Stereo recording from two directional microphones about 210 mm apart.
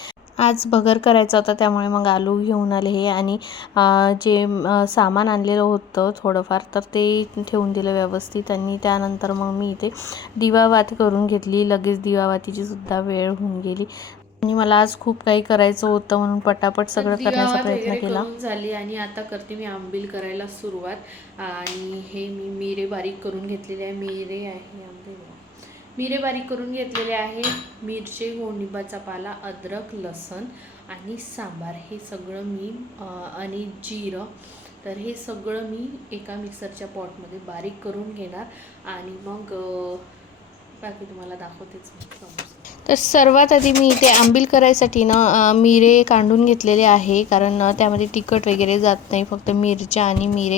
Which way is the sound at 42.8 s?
35° left (ahead or behind).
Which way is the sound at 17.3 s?
5° right (ahead or behind).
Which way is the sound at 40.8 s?
10° right (ahead or behind).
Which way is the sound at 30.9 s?
5° right (ahead or behind).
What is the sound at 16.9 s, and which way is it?
A woman's voice, 20° left (ahead or behind).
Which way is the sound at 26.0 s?
10° right (ahead or behind).